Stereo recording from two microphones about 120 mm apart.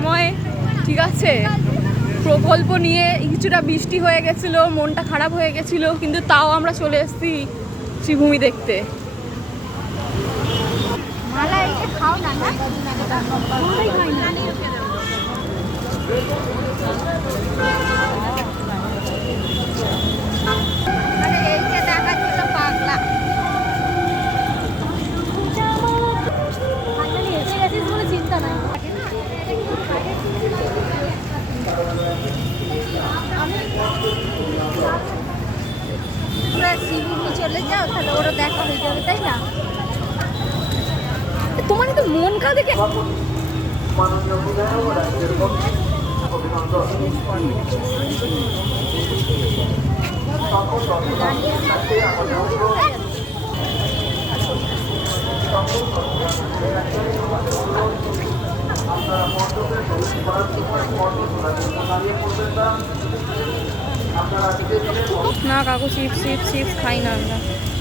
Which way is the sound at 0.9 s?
10° left (ahead or behind).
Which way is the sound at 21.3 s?
20° left (ahead or behind).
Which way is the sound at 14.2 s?
25° left (ahead or behind).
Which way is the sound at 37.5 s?
15° left (ahead or behind).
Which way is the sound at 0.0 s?
5° left (ahead or behind).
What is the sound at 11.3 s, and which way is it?
Speech, 5° right (ahead or behind).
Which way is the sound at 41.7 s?
35° left (ahead or behind).